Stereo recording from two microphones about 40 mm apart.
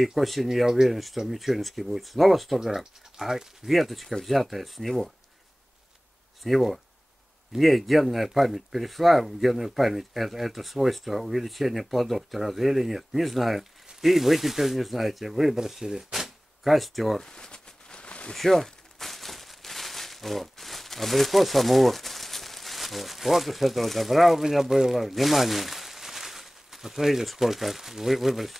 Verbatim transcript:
И к осени я уверен, что Мичуринский будет снова сто грамм, а веточка, взятая с него, с него, в ней генная память перешла в генную память, это, это свойство увеличения плодов в три раза или нет, не знаю. И вы теперь не знаете, выбросили костер. Еще вот, абрикос Амур. Вот. Вот уж этого добра у меня было. Внимание! Посмотрите, сколько вы выбросили.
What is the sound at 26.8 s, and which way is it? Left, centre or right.
Speech, centre.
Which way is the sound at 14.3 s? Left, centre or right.
Centre.